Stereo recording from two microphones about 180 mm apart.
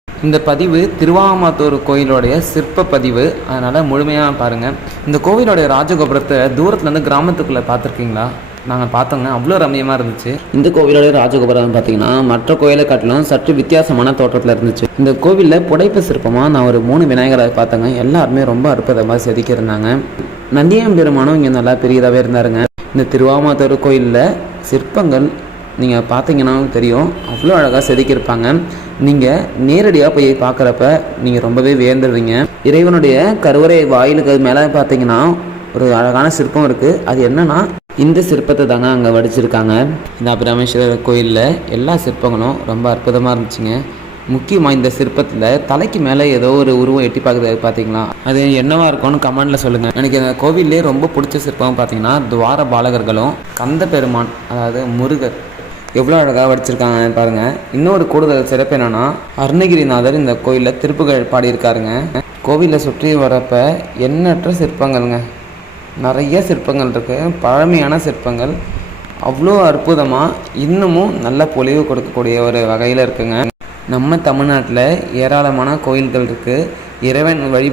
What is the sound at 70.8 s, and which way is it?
Speech, 5° right (ahead or behind).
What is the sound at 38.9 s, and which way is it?
Speech, 30° right (ahead or behind).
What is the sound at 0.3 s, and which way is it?
Speech, 30° right (ahead or behind).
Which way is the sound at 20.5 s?
25° right (ahead or behind).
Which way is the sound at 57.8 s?
10° right (ahead or behind).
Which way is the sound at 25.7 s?
25° right (ahead or behind).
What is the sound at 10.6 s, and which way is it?
A man's voice, 40° right (ahead or behind).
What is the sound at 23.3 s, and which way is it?
Speech, 25° right (ahead or behind).